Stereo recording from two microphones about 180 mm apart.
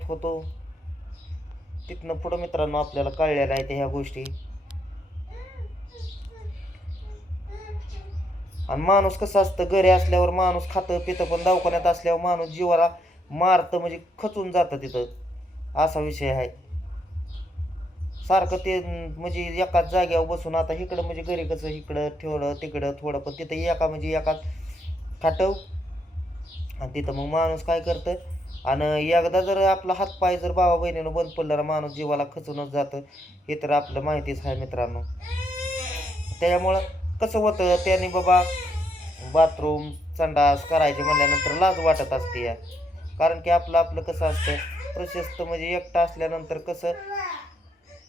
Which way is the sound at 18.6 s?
Centre (ahead or behind).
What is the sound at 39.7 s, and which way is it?
Speech, centre (ahead or behind).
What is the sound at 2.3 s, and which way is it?
A man's voice, centre (ahead or behind).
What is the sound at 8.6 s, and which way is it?
A man's voice, 5° left (ahead or behind).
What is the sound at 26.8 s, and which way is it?
Speech, centre (ahead or behind).